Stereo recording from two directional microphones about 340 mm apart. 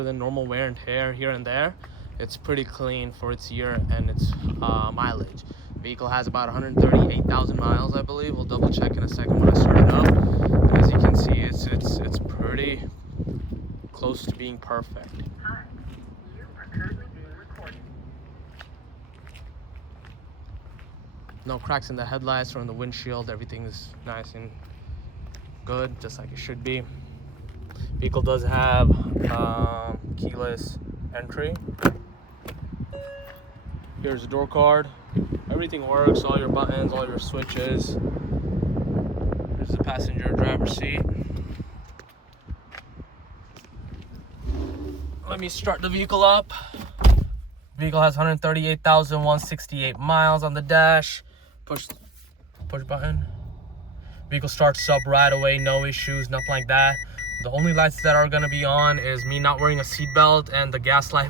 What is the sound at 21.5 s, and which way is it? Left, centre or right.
Speech, centre.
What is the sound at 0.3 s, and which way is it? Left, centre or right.
Speech, right.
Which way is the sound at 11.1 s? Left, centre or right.
Centre.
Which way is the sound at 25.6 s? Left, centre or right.
Centre.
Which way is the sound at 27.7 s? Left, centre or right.
Centre.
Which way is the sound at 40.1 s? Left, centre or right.
Centre.